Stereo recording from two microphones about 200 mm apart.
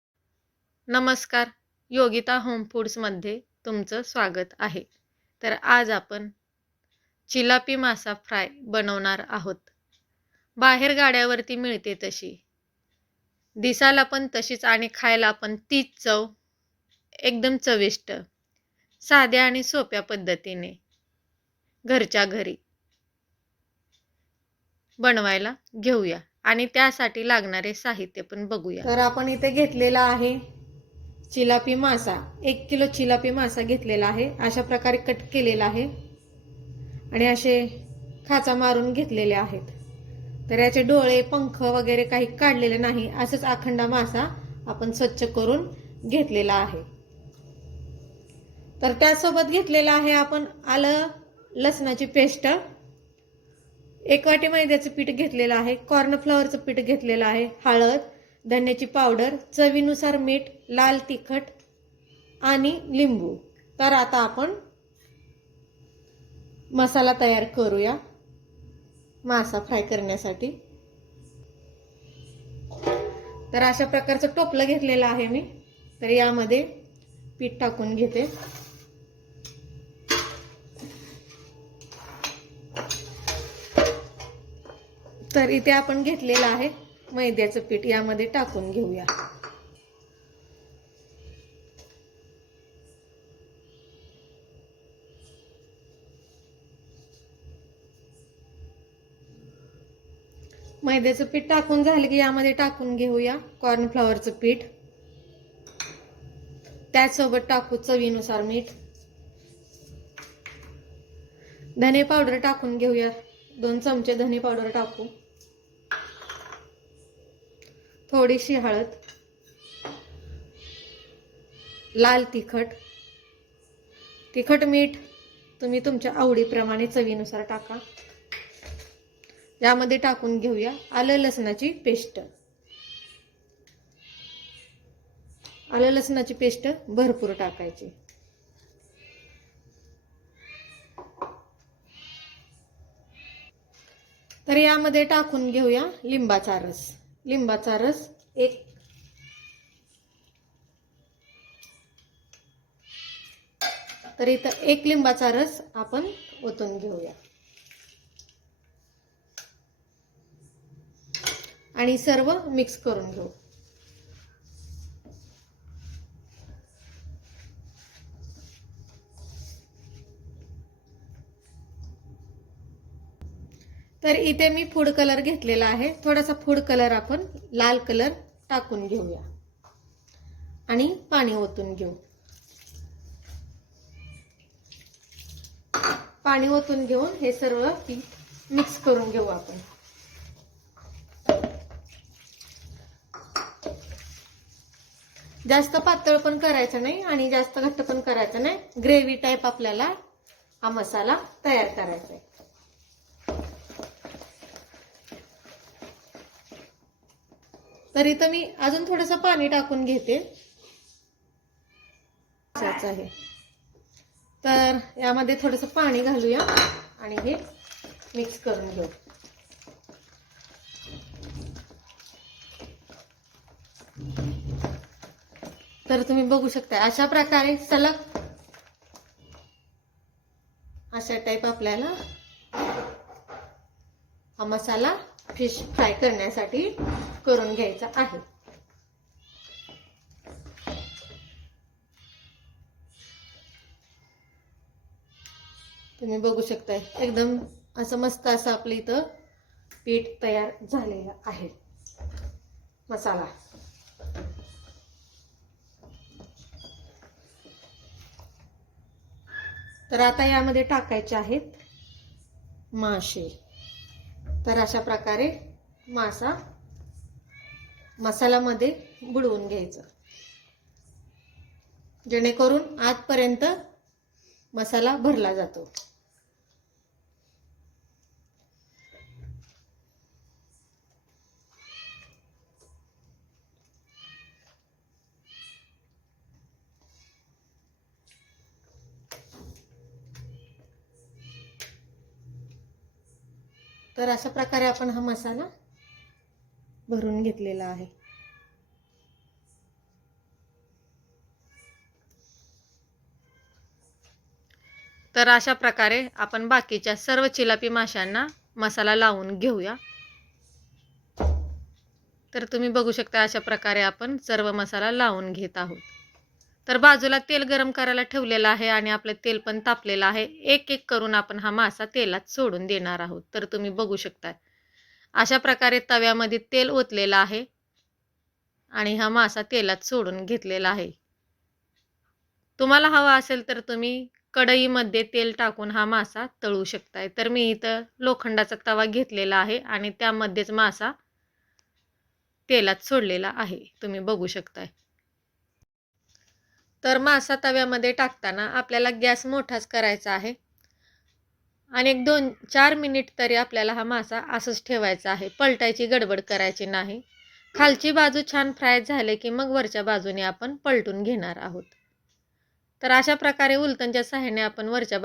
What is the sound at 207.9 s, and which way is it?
A woman's voice, 45° right (ahead or behind).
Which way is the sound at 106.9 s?
45° right (ahead or behind).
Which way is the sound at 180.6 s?
55° right (ahead or behind).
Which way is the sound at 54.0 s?
35° right (ahead or behind).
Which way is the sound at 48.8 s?
25° right (ahead or behind).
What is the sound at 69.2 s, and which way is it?
A woman's voice, 15° right (ahead or behind).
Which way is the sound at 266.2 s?
60° right (ahead or behind).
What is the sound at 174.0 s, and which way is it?
A woman's voice, 50° right (ahead or behind).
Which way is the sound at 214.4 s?
50° right (ahead or behind).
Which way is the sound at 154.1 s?
55° right (ahead or behind).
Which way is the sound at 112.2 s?
50° right (ahead or behind).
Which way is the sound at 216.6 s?
Centre (ahead or behind).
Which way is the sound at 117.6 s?
55° right (ahead or behind).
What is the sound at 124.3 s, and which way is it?
A woman's voice, 50° right (ahead or behind).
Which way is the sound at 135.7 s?
60° right (ahead or behind).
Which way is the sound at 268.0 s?
55° right (ahead or behind).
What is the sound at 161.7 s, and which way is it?
A woman's voice, 50° right (ahead or behind).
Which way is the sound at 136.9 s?
50° right (ahead or behind).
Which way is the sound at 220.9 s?
Centre (ahead or behind).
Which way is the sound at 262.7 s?
50° right (ahead or behind).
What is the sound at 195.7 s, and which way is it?
A woman's voice, 50° right (ahead or behind).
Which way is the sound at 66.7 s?
25° right (ahead or behind).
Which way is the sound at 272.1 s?
60° right (ahead or behind).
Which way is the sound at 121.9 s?
45° right (ahead or behind).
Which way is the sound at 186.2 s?
55° right (ahead or behind).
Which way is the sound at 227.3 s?
55° right (ahead or behind).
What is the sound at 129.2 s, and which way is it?
A woman's voice, 45° right (ahead or behind).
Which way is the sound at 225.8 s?
50° right (ahead or behind).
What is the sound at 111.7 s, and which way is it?
A woman's voice, 40° right (ahead or behind).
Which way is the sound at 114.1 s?
60° right (ahead or behind).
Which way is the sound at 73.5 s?
45° right (ahead or behind).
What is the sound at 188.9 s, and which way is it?
A woman's voice, 55° right (ahead or behind).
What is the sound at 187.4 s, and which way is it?
A woman's voice, 50° right (ahead or behind).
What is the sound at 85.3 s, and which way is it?
A woman's voice, 50° right (ahead or behind).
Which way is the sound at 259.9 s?
55° right (ahead or behind).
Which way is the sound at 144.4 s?
55° right (ahead or behind).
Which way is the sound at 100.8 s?
50° right (ahead or behind).